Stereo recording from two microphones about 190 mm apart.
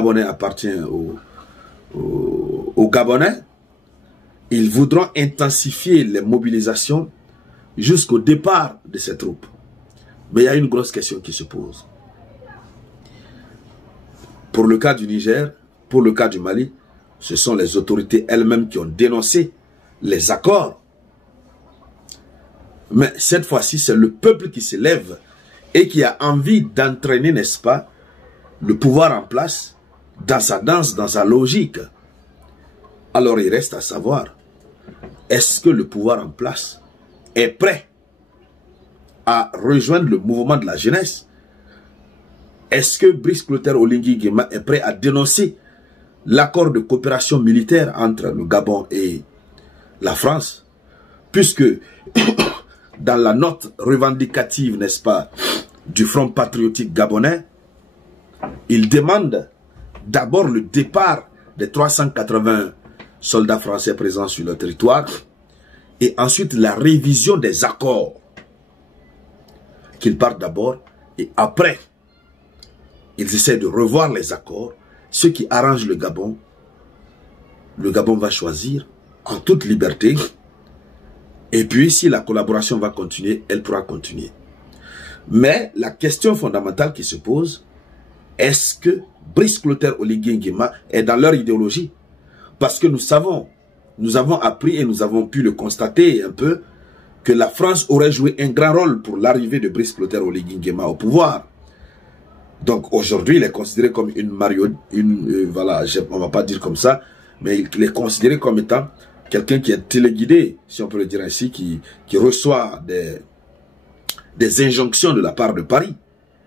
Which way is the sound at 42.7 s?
5° right (ahead or behind).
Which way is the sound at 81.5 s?
5° right (ahead or behind).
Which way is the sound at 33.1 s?
10° right (ahead or behind).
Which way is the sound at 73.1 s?
10° right (ahead or behind).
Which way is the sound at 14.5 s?
10° right (ahead or behind).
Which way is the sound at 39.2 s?
10° right (ahead or behind).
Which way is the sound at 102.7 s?
10° right (ahead or behind).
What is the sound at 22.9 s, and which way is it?
Speech, 10° right (ahead or behind).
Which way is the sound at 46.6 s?
10° right (ahead or behind).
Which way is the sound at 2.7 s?
10° right (ahead or behind).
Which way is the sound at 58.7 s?
10° right (ahead or behind).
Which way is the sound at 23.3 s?
10° right (ahead or behind).